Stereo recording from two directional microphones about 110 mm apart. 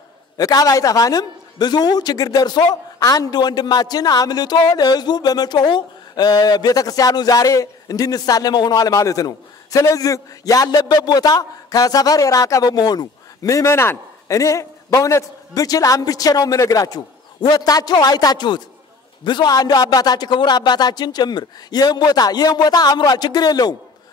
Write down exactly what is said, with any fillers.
ዕቃ ባይጠፋንም ብዙ ችግር ደርሶ አንድ ወንድማችን አምልጦ ለህዝቡ በመጮሁ ቤተክርስቲያኑ ዛሬ እንድንሳለመው ሆኗል ማለት ነው ስለዚህ ያለበት ቦታ ከሰፈር የራቀ በመሆኑ ምእመናን እኔ በእውነት ብችል አንብቼ ነው የምነግራችሁ ወጣችሁ አይታችሁት ብዙ አንዱ አባታችን ክቡር አባታችን ጭምር ይሄን ቦታ ይሄን ቦታ አምሯል ችግር የለውም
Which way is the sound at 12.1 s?
30° left (ahead or behind).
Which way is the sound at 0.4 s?
35° left (ahead or behind).